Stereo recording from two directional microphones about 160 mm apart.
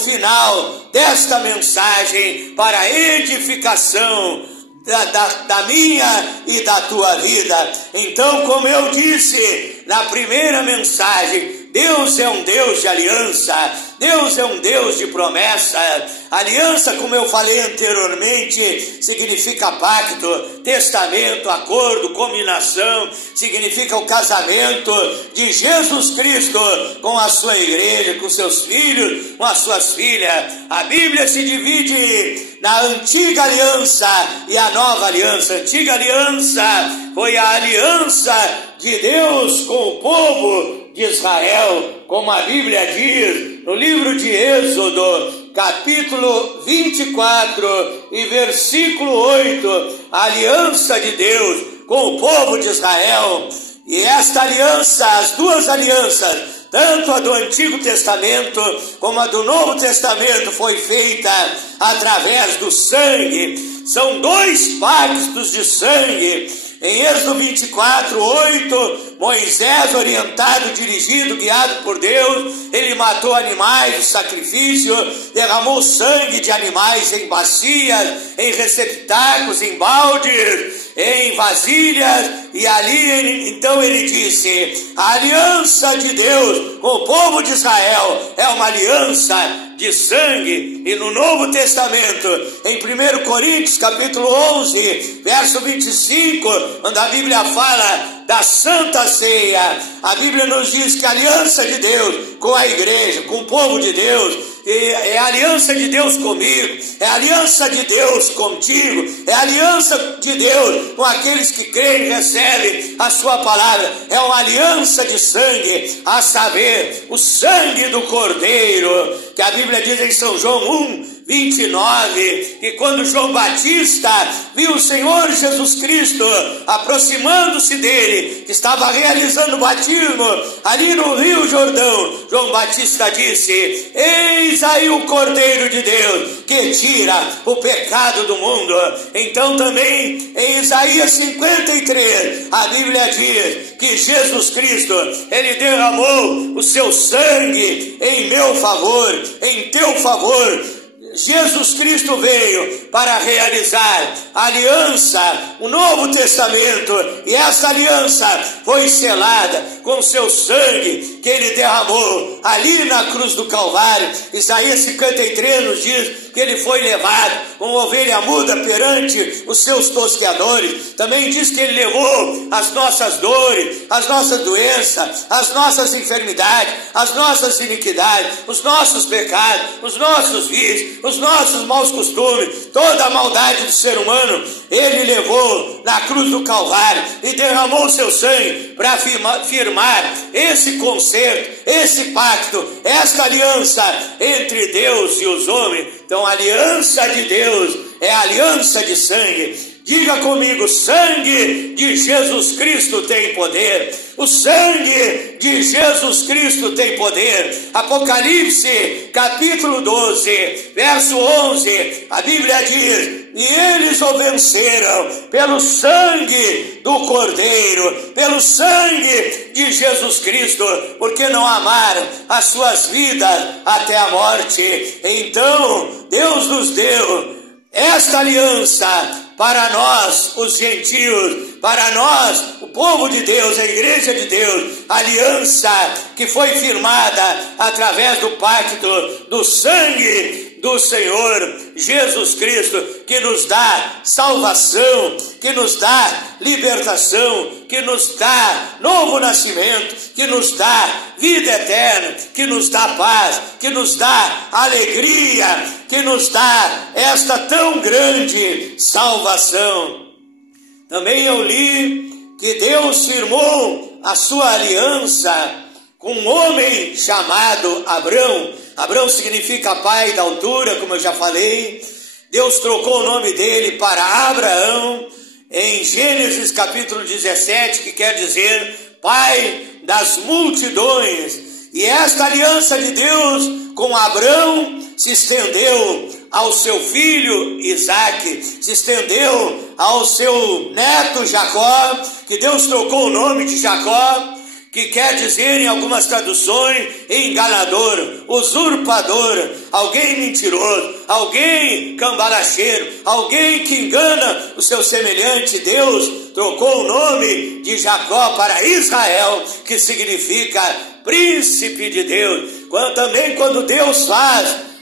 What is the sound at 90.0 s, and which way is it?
Music, 15° left (ahead or behind).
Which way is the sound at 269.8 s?
20° left (ahead or behind).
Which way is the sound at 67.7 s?
25° left (ahead or behind).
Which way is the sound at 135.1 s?
20° left (ahead or behind).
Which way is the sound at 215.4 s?
15° left (ahead or behind).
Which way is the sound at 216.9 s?
25° left (ahead or behind).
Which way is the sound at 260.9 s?
20° left (ahead or behind).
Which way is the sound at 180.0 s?
15° left (ahead or behind).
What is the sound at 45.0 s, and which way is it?
Music, 20° left (ahead or behind).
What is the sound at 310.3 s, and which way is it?
Speech, 15° left (ahead or behind).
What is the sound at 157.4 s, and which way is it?
A man's voice, 25° left (ahead or behind).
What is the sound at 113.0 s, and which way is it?
A man's voice, 20° left (ahead or behind).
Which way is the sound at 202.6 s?
15° left (ahead or behind).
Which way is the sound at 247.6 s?
15° left (ahead or behind).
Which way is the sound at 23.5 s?
20° left (ahead or behind).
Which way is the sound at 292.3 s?
20° left (ahead or behind).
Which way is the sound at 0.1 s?
20° left (ahead or behind).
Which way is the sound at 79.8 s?
15° left (ahead or behind).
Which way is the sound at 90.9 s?
15° left (ahead or behind).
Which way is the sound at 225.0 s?
25° left (ahead or behind).